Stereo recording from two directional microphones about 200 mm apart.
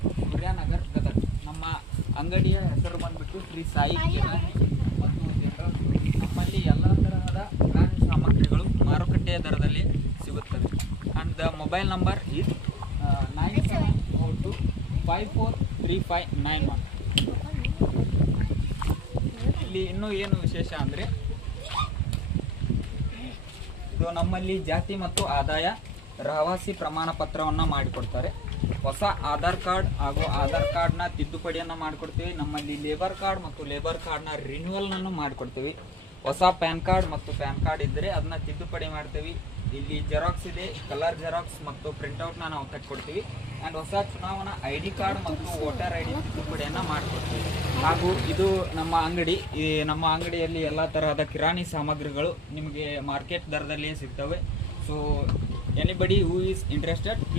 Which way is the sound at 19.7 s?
5° right (ahead or behind).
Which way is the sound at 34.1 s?
30° left (ahead or behind).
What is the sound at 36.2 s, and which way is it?
Speech, 5° left (ahead or behind).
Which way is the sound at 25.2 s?
10° left (ahead or behind).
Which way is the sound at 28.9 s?
5° left (ahead or behind).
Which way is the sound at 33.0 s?
15° left (ahead or behind).